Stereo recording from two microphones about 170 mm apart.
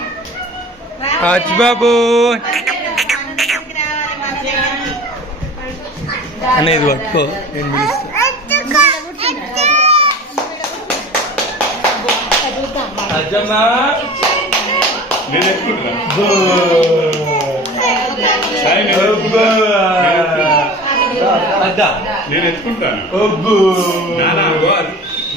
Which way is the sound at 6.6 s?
35° left (ahead or behind).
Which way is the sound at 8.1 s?
10° left (ahead or behind).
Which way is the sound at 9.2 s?
40° right (ahead or behind).